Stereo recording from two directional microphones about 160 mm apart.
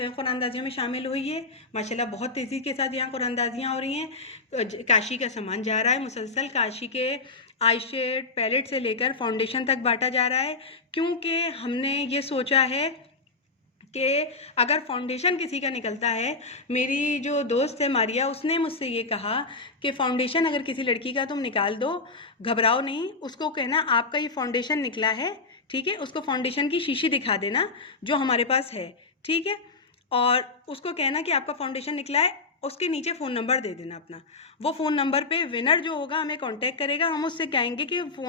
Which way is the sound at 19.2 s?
35° left (ahead or behind).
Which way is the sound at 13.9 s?
40° left (ahead or behind).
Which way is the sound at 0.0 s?
35° left (ahead or behind).